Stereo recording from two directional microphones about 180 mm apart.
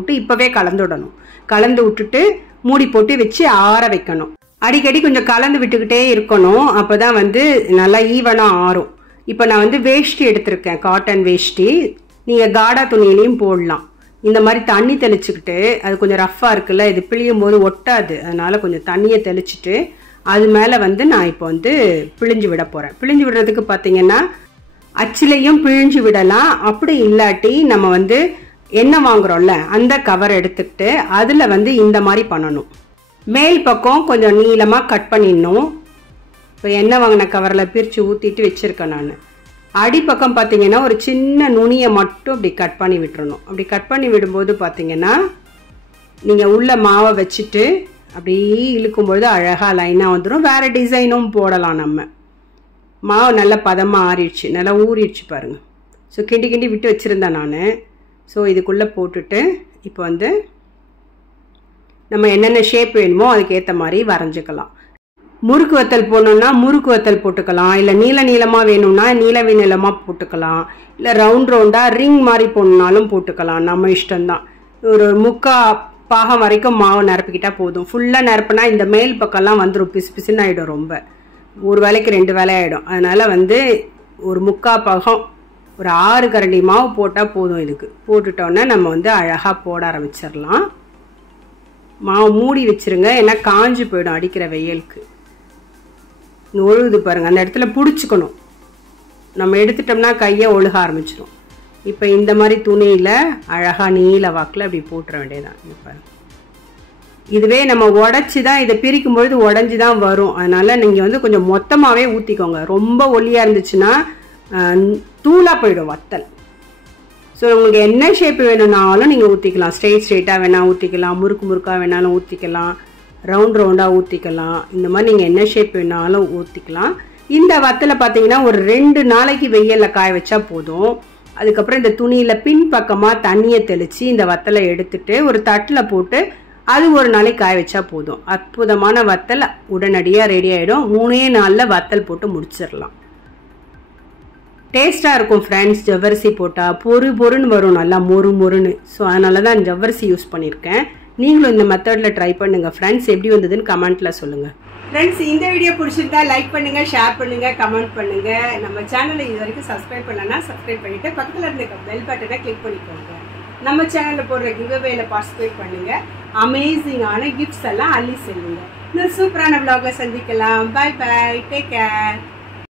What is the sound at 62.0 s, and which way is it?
Speech, 15° left (ahead or behind).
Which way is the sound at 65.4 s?
15° left (ahead or behind).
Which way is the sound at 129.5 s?
15° left (ahead or behind).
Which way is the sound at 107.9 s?
15° left (ahead or behind).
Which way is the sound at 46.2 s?
20° left (ahead or behind).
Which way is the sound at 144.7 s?
15° left (ahead or behind).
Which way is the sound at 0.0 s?
10° left (ahead or behind).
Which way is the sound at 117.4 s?
15° left (ahead or behind).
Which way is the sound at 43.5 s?
20° left (ahead or behind).